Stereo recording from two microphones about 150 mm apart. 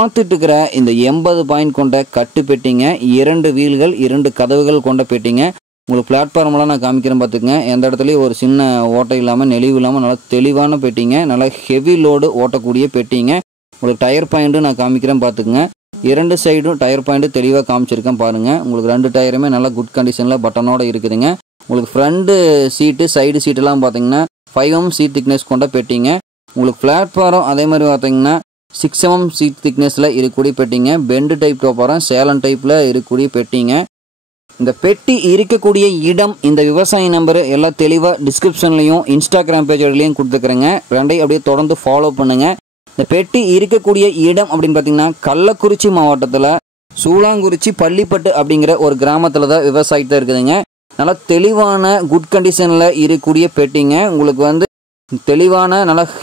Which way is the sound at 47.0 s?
70° right (ahead or behind).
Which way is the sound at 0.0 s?
40° right (ahead or behind).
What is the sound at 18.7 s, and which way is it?
A man's voice, 40° right (ahead or behind).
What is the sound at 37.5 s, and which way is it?
Speech, 50° right (ahead or behind).